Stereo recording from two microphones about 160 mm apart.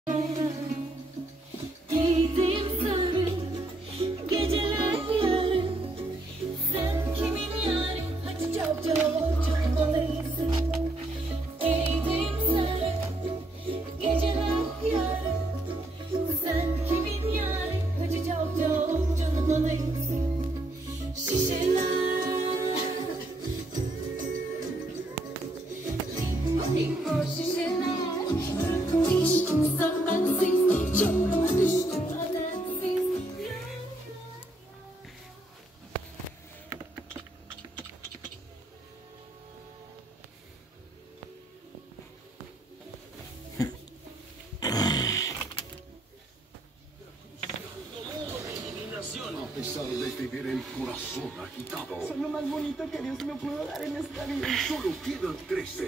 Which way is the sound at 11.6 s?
35° right (ahead or behind).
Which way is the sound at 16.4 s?
40° right (ahead or behind).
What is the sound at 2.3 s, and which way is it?
Music, 40° right (ahead or behind).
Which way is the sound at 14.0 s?
35° right (ahead or behind).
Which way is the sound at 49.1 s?
10° right (ahead or behind).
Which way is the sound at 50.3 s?
Centre (ahead or behind).